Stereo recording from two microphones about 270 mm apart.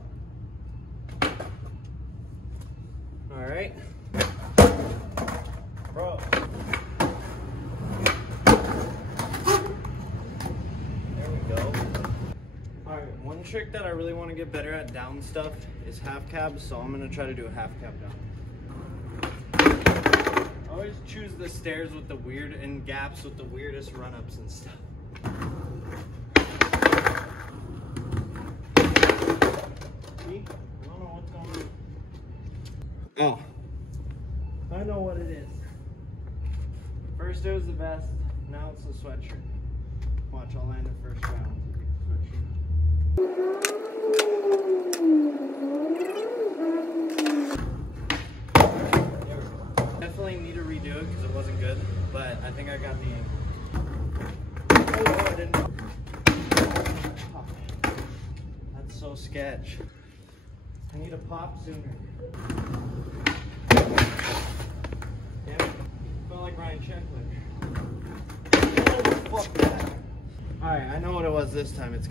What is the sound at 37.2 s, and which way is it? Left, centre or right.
Speech, centre.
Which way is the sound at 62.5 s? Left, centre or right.
Centre.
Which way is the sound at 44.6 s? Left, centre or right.
Centre.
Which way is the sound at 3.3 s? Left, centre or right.
Centre.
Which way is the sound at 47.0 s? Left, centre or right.
Centre.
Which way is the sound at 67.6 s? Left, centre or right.
Centre.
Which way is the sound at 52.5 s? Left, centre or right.
Right.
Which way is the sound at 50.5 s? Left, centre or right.
Right.